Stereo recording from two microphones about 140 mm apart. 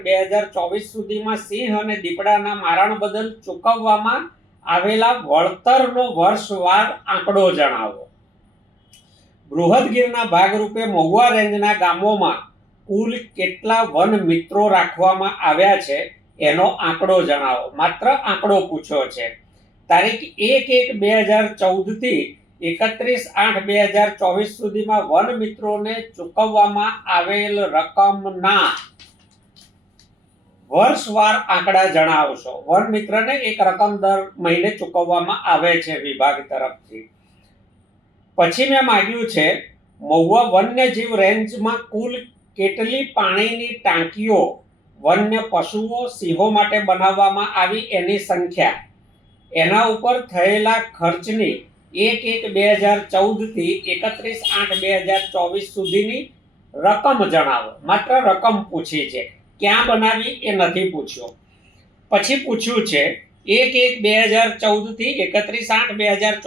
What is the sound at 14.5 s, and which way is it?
Speech, 15° left (ahead or behind).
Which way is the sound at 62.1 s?
10° right (ahead or behind).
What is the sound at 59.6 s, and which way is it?
Speech, 10° left (ahead or behind).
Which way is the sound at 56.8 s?
Centre (ahead or behind).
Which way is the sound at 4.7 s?
15° left (ahead or behind).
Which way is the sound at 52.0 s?
10° left (ahead or behind).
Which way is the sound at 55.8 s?
15° left (ahead or behind).